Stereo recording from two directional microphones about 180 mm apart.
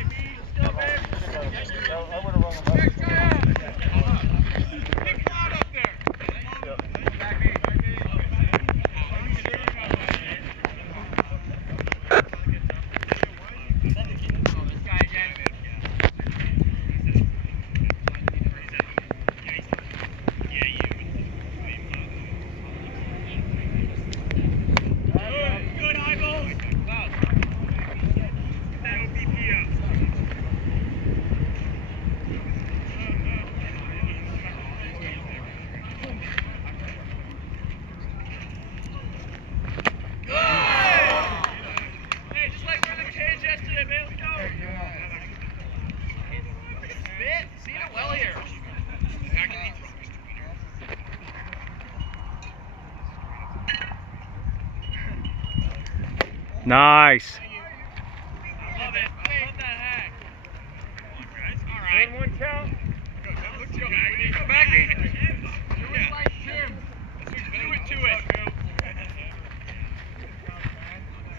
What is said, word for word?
Nice. I love it. I love that hack. All right. One count. Let's go. Go back. Do it like Tim. Do it to it.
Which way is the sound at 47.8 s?
25° left (ahead or behind).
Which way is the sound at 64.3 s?
20° left (ahead or behind).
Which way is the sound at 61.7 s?
25° left (ahead or behind).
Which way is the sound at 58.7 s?
20° left (ahead or behind).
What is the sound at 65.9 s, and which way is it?
Boat, 20° left (ahead or behind).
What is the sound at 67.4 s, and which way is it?
Vehicle, 20° left (ahead or behind).